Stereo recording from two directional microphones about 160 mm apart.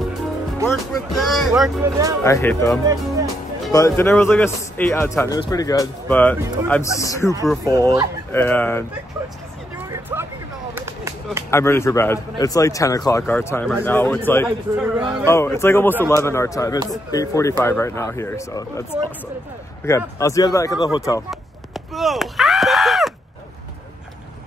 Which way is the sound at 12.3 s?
20° left (ahead or behind).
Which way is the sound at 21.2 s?
Centre (ahead or behind).